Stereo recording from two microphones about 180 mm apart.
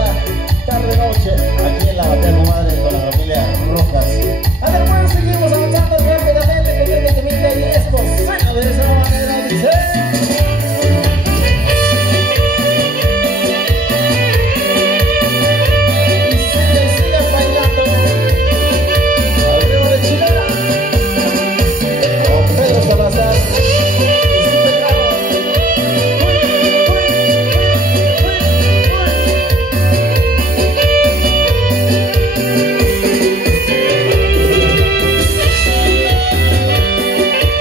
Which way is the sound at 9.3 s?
50° right (ahead or behind).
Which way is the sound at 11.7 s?
55° right (ahead or behind).